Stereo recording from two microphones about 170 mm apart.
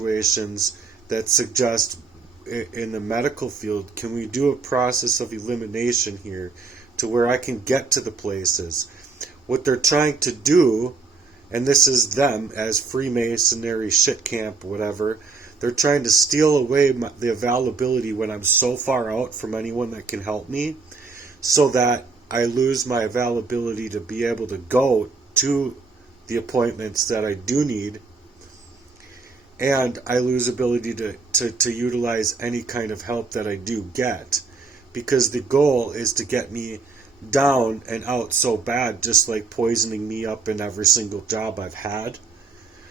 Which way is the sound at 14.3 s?
15° right (ahead or behind).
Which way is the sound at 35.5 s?
15° right (ahead or behind).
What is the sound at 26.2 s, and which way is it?
Speech, 15° right (ahead or behind).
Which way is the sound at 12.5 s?
15° right (ahead or behind).